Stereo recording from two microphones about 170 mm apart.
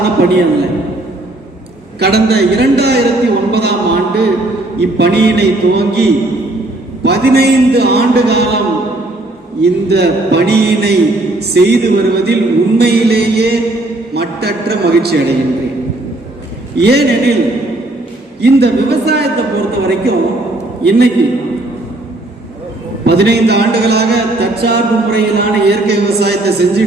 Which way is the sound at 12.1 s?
75° right (ahead or behind).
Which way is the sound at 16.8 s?
75° right (ahead or behind).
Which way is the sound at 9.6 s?
75° right (ahead or behind).